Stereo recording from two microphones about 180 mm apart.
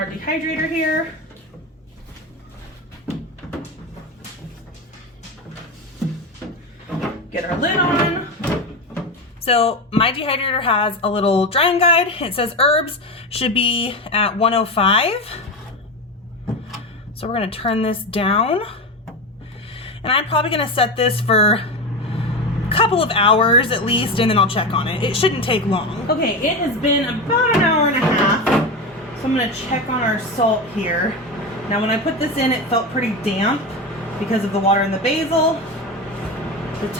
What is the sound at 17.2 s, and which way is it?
A woman's voice, 30° left (ahead or behind).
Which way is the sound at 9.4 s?
35° left (ahead or behind).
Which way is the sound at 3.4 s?
Centre (ahead or behind).